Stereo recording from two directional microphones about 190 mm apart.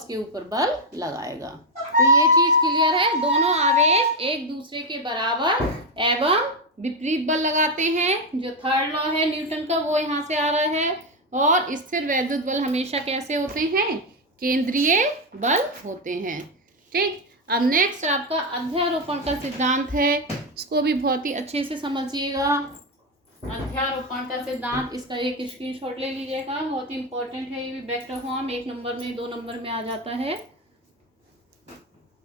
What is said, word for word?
के ऊपर बल लगाएगा। तो ये चीज क्लियर है। दोनों आवेश एक दूसरे के बराबर एवं विपरीत बल लगाते हैं। जो थर्ड लॉ है न्यूटन का वो यहाँ से आ रहा है। और स्थिर वैद्युत बल हमेशा कैसे होते हैं? केंद्रीय बल होते हैं। ठीक, अब नेक्स्ट आपका अध्यारोपण का सिद्धांत है। इसको भी बहुत ही अच्छे से समझिएगा। अध्यारोपण का सिद्धांत, इसका एक स्क्रीनशॉट ले लीजिएगा, बहुत ही इंपॉर्टेंट है। ये भी वेक्टर फॉर्म एक नंबर में दो नंबर में आ जाता है।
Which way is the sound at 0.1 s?
20° right (ahead or behind).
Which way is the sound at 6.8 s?
40° right (ahead or behind).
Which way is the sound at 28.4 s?
30° right (ahead or behind).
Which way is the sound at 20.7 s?
55° right (ahead or behind).